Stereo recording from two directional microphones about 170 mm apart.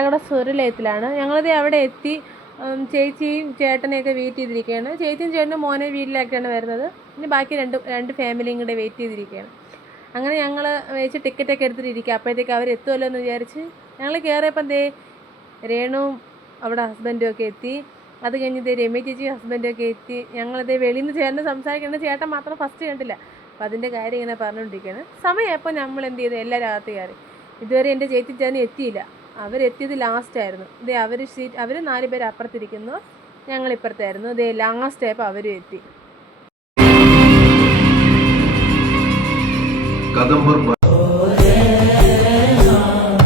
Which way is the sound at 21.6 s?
15° right (ahead or behind).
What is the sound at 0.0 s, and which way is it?
Speech, 10° right (ahead or behind).